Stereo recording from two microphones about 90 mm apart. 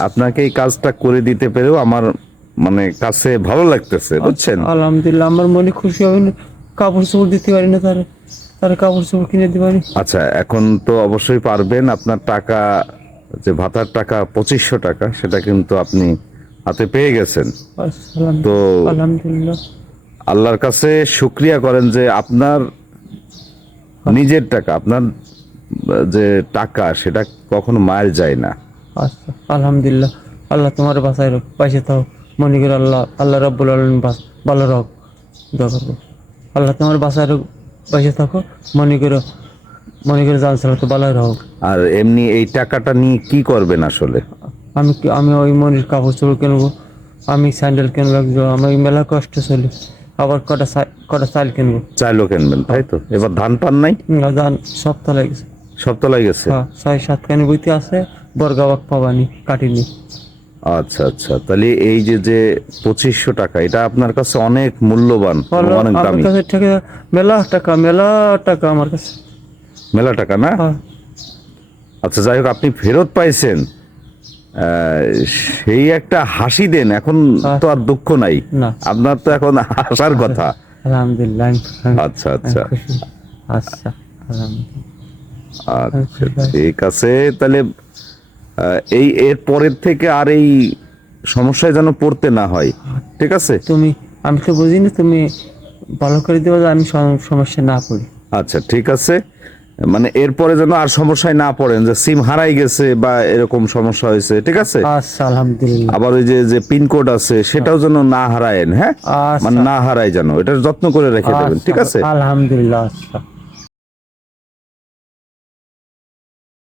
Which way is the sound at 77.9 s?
25° left (ahead or behind).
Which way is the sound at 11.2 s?
20° left (ahead or behind).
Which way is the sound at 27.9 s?
10° left (ahead or behind).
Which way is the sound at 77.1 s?
35° left (ahead or behind).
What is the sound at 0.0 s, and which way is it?
Speech, 30° left (ahead or behind).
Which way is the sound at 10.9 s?
5° left (ahead or behind).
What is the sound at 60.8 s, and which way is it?
Speech, 20° left (ahead or behind).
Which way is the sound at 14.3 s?
25° left (ahead or behind).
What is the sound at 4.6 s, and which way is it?
Speech, 40° left (ahead or behind).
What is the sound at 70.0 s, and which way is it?
Speech, 5° left (ahead or behind).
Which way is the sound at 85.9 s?
30° left (ahead or behind).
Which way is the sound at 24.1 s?
20° left (ahead or behind).